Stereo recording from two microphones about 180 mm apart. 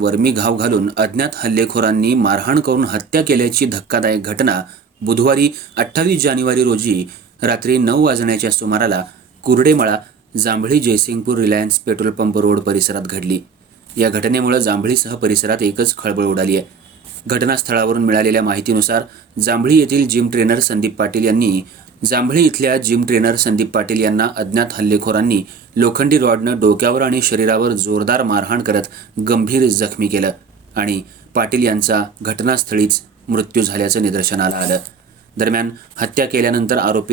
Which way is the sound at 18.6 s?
55° right (ahead or behind).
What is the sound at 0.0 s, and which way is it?
Speech, 55° right (ahead or behind).